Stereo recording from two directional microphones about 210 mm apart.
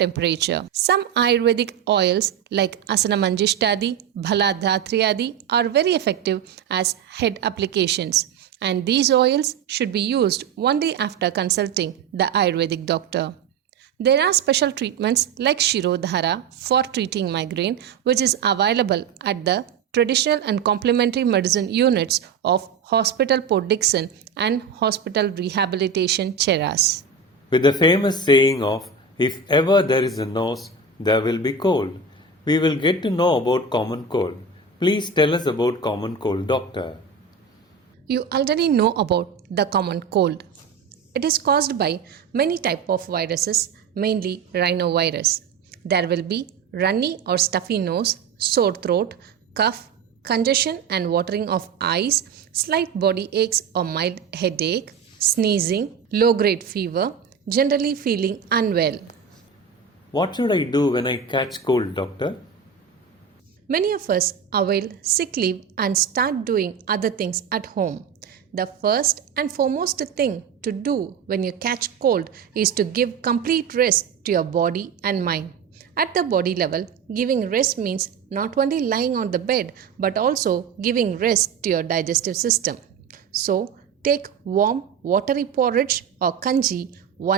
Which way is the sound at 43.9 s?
45° right (ahead or behind).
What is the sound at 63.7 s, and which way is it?
A woman's voice, 45° right (ahead or behind).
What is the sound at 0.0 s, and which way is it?
A woman's voice, 55° right (ahead or behind).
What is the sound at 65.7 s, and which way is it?
A woman's voice, 45° right (ahead or behind).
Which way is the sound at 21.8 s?
50° right (ahead or behind).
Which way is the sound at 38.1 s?
50° right (ahead or behind).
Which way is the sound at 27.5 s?
20° left (ahead or behind).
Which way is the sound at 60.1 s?
20° left (ahead or behind).